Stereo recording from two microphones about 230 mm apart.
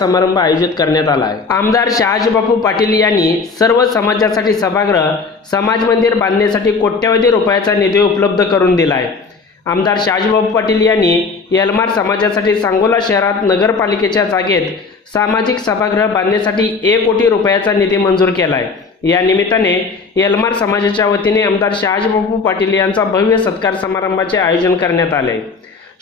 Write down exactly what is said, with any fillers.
समारंभ आयोजित करण्यात आला आहे। आमदार शहाजीबापू पाटील यांनी सर्व समाजासाठी सभागृह, समाज मंदिर बांधण्यासाठी कोट्यवधी रुपयाचा निधी उपलब्ध करून दिला आहे। आमदार शहाजीबापू पाटील यांनी यलमार समाजासाठी सांगोला शहरात नगरपालिकेच्या जागेत सामाजिक सभागृह बांधण्यासाठी एक कोटी रुपयाचा निधी मंजूर केला आहे। या निमित्ताने यलमार समाजाच्या वतीने आमदार शहाजीबापू पाटील यांचा भव्य सत्कार समारंभाचे आयोजन करण्यात आले।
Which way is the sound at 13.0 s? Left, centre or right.
Centre.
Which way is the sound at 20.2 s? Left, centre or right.
Centre.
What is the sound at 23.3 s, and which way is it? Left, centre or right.
A man's voice, centre.